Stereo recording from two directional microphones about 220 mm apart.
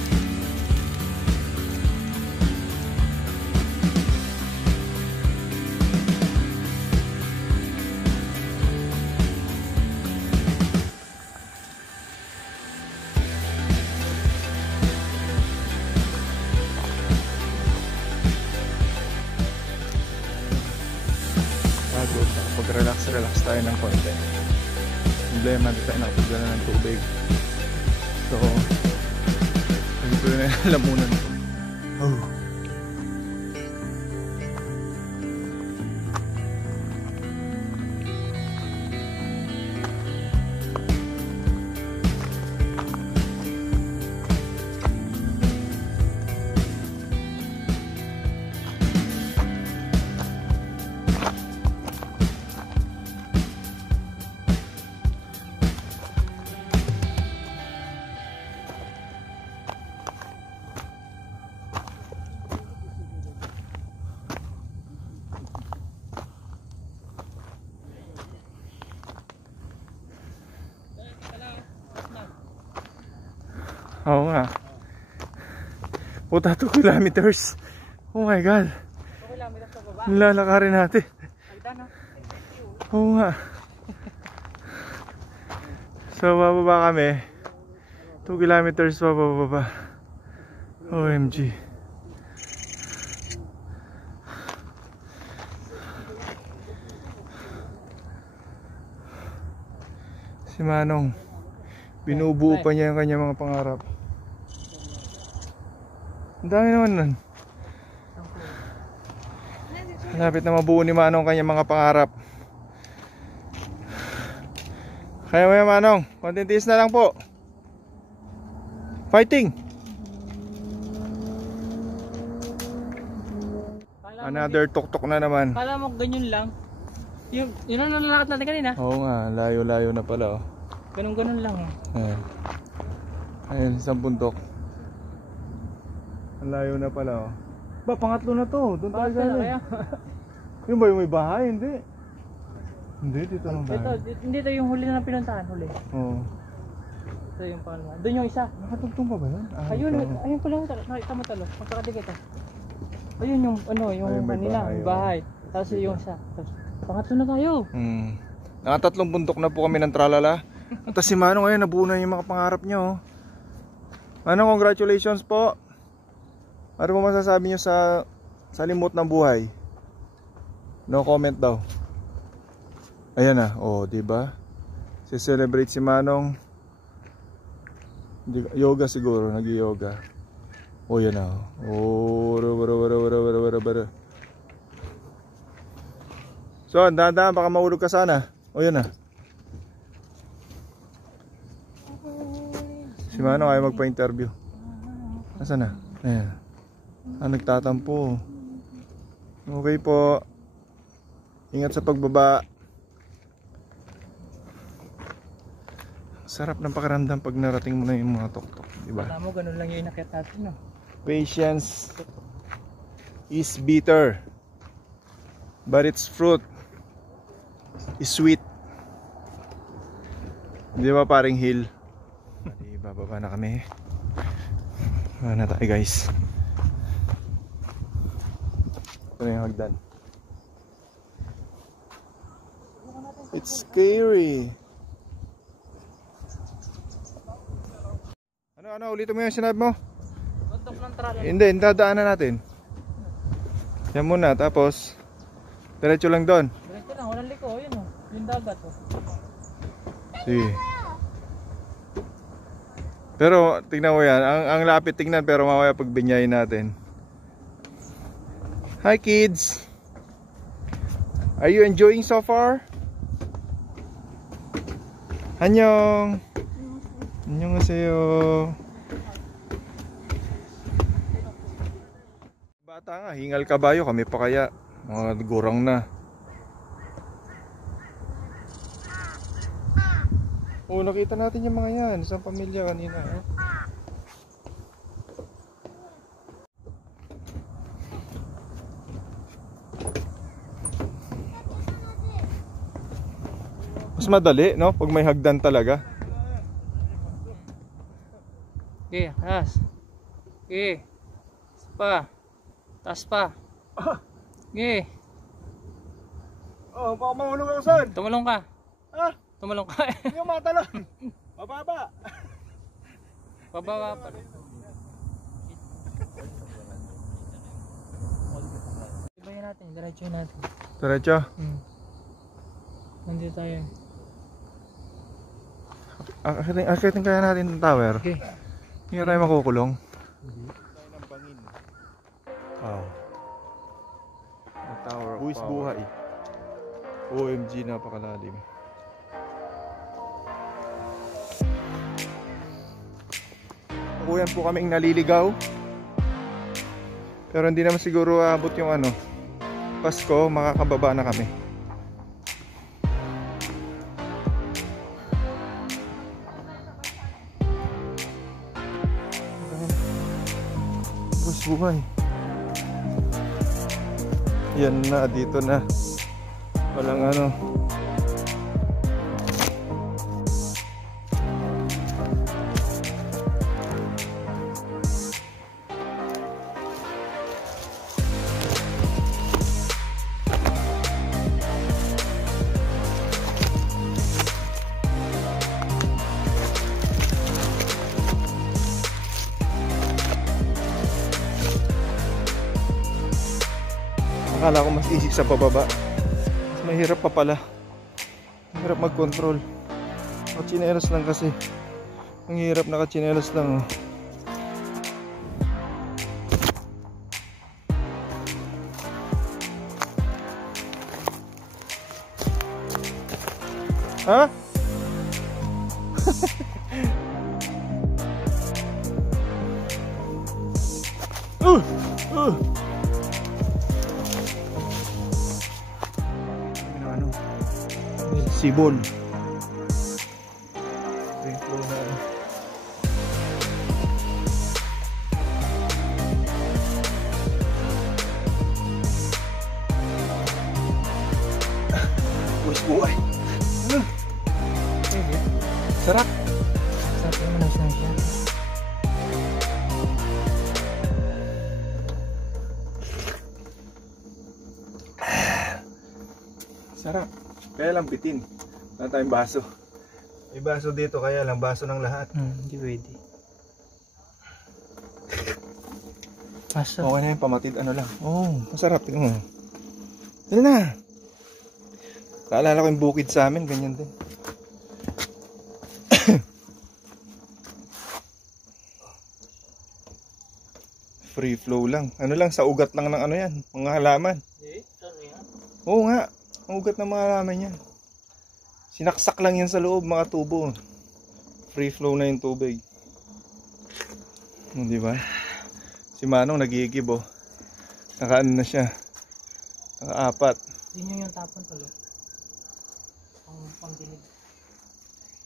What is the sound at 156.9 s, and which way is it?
Speech, 20° left (ahead or behind).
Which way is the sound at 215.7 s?
5° left (ahead or behind).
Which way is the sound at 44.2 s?
Centre (ahead or behind).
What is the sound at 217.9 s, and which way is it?
Speech, centre (ahead or behind).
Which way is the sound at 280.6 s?
25° left (ahead or behind).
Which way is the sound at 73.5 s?
5° right (ahead or behind).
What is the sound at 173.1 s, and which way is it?
Speech, 15° left (ahead or behind).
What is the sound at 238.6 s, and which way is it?
Speech, centre (ahead or behind).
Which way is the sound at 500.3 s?
30° right (ahead or behind).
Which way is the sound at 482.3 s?
Centre (ahead or behind).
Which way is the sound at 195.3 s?
15° right (ahead or behind).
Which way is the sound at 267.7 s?
5° left (ahead or behind).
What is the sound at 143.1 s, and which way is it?
A man's voice, 10° right (ahead or behind).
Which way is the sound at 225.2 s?
5° left (ahead or behind).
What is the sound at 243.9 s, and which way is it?
Speech, centre (ahead or behind).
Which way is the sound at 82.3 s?
5° right (ahead or behind).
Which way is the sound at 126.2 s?
35° left (ahead or behind).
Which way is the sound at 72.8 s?
5° right (ahead or behind).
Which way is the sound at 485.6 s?
5° right (ahead or behind).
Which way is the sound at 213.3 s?
Centre (ahead or behind).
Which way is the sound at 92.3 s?
45° left (ahead or behind).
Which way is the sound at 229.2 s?
15° left (ahead or behind).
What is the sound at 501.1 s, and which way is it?
Speech, 20° right (ahead or behind).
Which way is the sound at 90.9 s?
5° right (ahead or behind).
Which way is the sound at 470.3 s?
10° right (ahead or behind).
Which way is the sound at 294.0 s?
5° right (ahead or behind).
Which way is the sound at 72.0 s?
Centre (ahead or behind).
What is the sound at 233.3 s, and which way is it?
Speech, 20° left (ahead or behind).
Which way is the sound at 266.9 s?
5° left (ahead or behind).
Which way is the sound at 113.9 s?
Centre (ahead or behind).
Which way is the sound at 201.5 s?
20° right (ahead or behind).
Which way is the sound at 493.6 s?
10° right (ahead or behind).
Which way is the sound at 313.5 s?
Centre (ahead or behind).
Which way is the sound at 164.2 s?
10° left (ahead or behind).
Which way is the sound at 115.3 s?
Centre (ahead or behind).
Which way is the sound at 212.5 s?
50° right (ahead or behind).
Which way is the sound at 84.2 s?
5° right (ahead or behind).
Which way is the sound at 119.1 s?
Centre (ahead or behind).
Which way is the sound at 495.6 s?
Centre (ahead or behind).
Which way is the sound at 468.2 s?
25° right (ahead or behind).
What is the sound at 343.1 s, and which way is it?
Music, centre (ahead or behind).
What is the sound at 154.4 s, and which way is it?
Speech, centre (ahead or behind).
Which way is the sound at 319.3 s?
15° right (ahead or behind).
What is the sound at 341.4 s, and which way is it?
Music, centre (ahead or behind).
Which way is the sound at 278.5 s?
20° left (ahead or behind).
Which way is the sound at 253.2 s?
Centre (ahead or behind).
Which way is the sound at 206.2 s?
Centre (ahead or behind).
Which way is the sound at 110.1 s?
Centre (ahead or behind).